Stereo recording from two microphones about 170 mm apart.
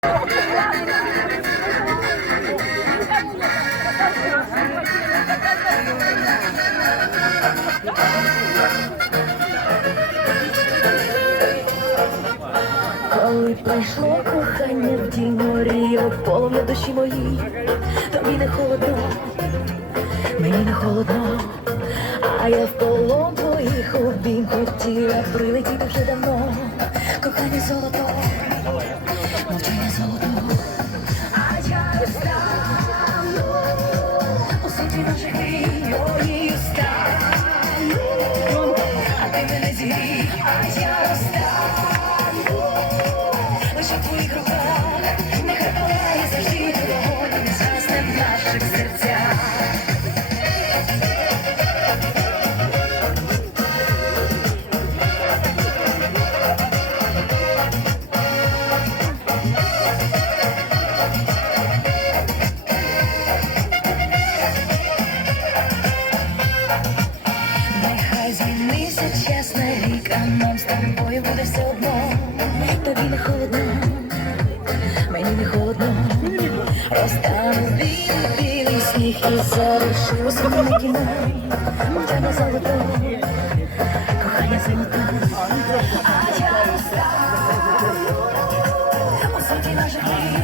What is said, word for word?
Коли прийшло кохання в дім горіло полум'я душі моїй, тобі не холодно, мені не холодно, а я в полон твоїх обійм хотіла прилетіти вже давно. Кохання золото, мовчання золото, а я стану у світі наших моїх стану, а ти мене зігрій, а я стану лише в твоїх руках, нехай палає завжди вогонь, не згасне в наших серцях. Змінився час на рік, а нам з тобою буде все одно. Тобі не холодно, мені не холодно, розтанув білий, білий сніг і залишилось мене кіно. Мовчання золото, кохання золото, а я розтану у світі наших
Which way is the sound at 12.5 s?
30° right (ahead or behind).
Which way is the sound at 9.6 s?
75° right (ahead or behind).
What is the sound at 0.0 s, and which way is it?
Music, 75° right (ahead or behind).